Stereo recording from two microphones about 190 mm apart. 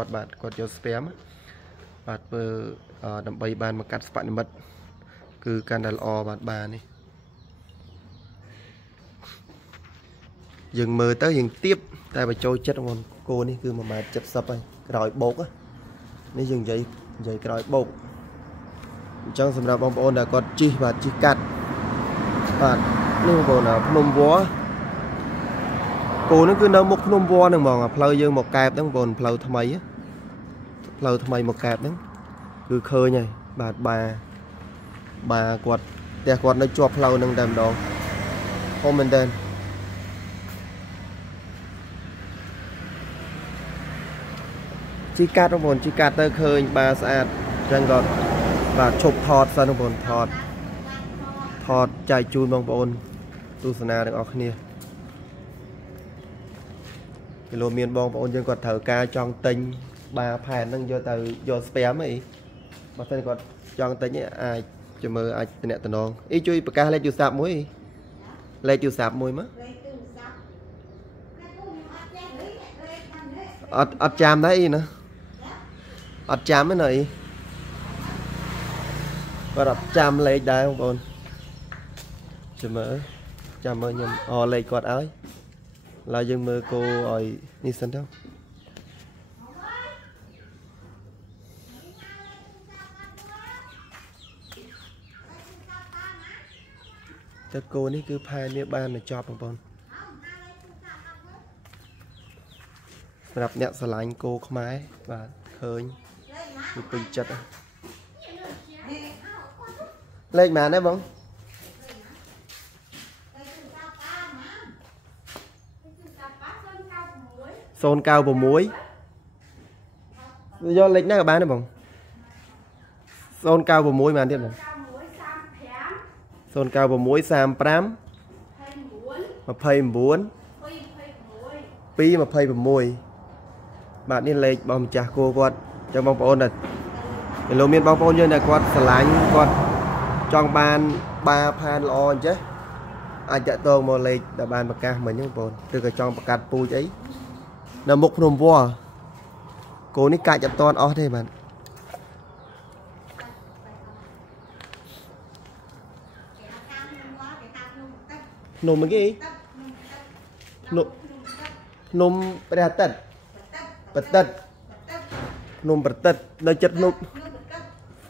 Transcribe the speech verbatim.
bạn còn cho spam bạn vừa đầm bay bàn mà cắt bạn mất cứ canal o bạn bà này dừng mờ tới dừng tiếp tại bà trôi chất ngon cô này cứ mà mà chất sập này rồi bột á nên dừng dậy dậy rồi bột trong sầm bông ôn là còn chi và chi cắt bạn nhưng còn là phun bó cô nó cứ nấu một phun bó đừng mòn phơi dương một cạp đó còn phơi tham ấy phơi tham ấy một cạp đó cứ khơi nhảy bà bà bà quạt để quạt nó cho phơi nâng đầm đó hôm mình đen chi cắt nó còn chi cắt tới khơi bà sạch răng gọt và chụp thọt ra nó còn thọt thọt chạy chui bông bồn tu sân được ở kia cái lô miền bông bồn dân còn thở ca trong tinh bà phèn đang vô từ vô spam ấy mà tên còn trong tinh ấy ai cho mơ ai tên tận non ý chui bạc ca lên chui sạp muối lên chui sạp muối mất ọt ọt chàm đấy nữa ọt chàm cái này và đọc chàm lấy đai không con chứ mở chàm ơi nhầm họ lấy quạt áo là dân mơ cô rồi đi sân đâu cho cô ní cứ phai nia ban này cho bằng con đập nẹt sờ lạnh cô không máy và khơi cứ bình chật lên mà đấy bông xôn cao bò muối do lịch này các bạn đấy bông xôn cao bò muối mà tiếp này xôn cao bò muối sam pram mà phây muốn pi mà phây bò muối bạn đi lên bông chả cô quạt trong bông ôn này cái lô miền bông ôn như này quạt sờ lạnh quạt trong ban ba pan lo chứ anh chạy tôi một lấy đã bàn bạc ca mình những bồn từ cái trong bạc cát pui ấy là một nôm vua cô ní cài chặt toàn ó thế bạn nôm mấy cái nôm nôm bẹt tật bẹt tật nôm bẹt tật nó chặt nôm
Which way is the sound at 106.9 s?
5° left (ahead or behind).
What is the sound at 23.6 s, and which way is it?
Speech, 10° left (ahead or behind).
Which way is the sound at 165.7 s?
10° left (ahead or behind).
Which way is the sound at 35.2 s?
25° left (ahead or behind).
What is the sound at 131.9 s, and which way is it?
Speech, 15° left (ahead or behind).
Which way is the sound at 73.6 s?
5° left (ahead or behind).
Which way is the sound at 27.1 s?
30° left (ahead or behind).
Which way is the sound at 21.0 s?
15° left (ahead or behind).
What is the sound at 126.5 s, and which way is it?
Speech, 5° left (ahead or behind).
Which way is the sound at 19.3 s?
25° left (ahead or behind).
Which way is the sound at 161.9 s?
25° left (ahead or behind).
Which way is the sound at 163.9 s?
15° left (ahead or behind).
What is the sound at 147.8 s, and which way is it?
Speech, 20° left (ahead or behind).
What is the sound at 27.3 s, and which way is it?
Speech, 5° left (ahead or behind).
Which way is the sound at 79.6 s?
5° left (ahead or behind).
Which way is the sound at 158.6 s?
35° left (ahead or behind).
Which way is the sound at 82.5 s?
10° left (ahead or behind).